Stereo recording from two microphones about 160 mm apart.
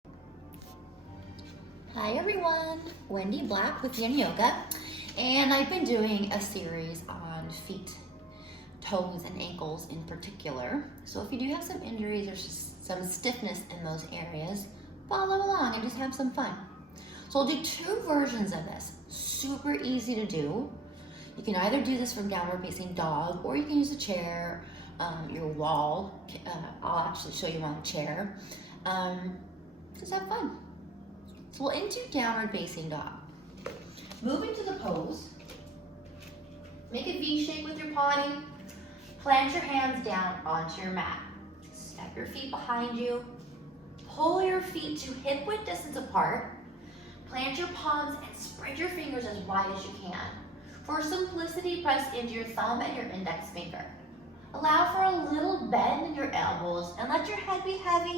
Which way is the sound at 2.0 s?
25° left (ahead or behind).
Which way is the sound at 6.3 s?
30° right (ahead or behind).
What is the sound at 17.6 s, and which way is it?
A woman's voice, 30° right (ahead or behind).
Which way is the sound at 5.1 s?
25° left (ahead or behind).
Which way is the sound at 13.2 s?
25° left (ahead or behind).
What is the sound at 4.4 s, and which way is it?
Dishes, 35° right (ahead or behind).